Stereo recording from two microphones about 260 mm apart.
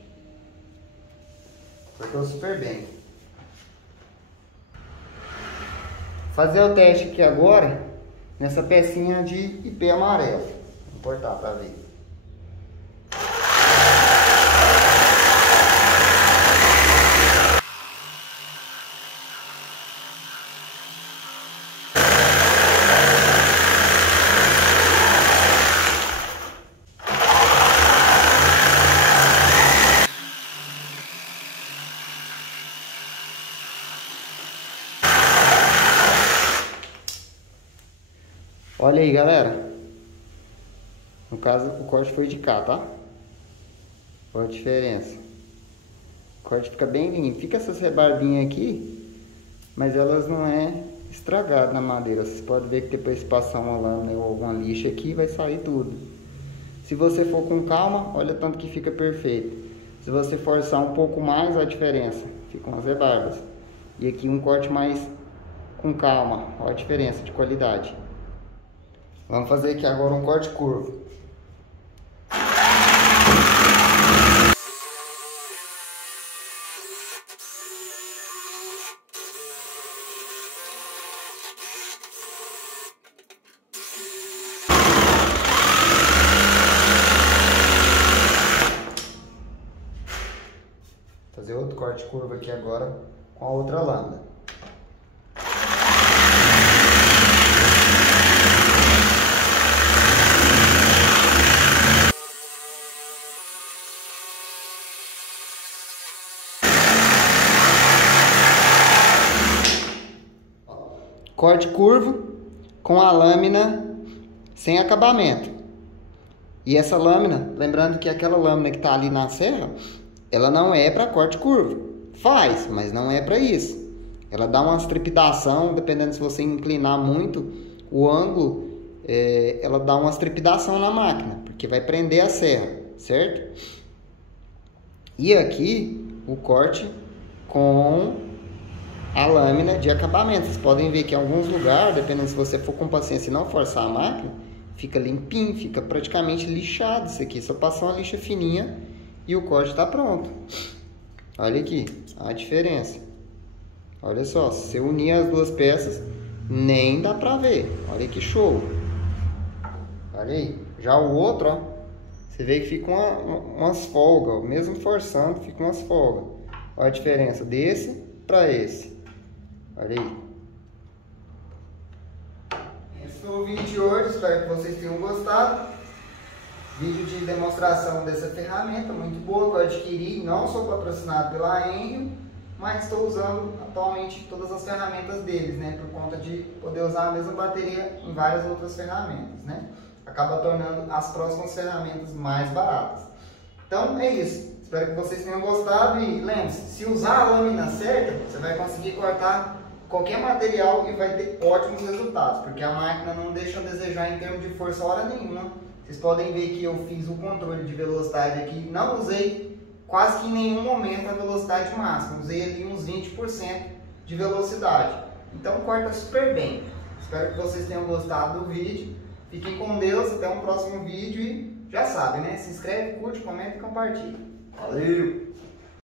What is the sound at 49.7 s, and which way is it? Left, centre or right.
Speech, left.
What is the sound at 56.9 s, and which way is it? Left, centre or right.
Speech, left.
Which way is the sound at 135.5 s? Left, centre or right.
Left.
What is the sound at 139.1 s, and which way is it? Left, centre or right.
Speech, left.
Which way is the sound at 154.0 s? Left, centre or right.
Left.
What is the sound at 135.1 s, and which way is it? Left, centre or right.
Speech, left.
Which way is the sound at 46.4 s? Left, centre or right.
Left.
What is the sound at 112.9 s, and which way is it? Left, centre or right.
A man's voice, left.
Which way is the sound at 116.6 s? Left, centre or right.
Left.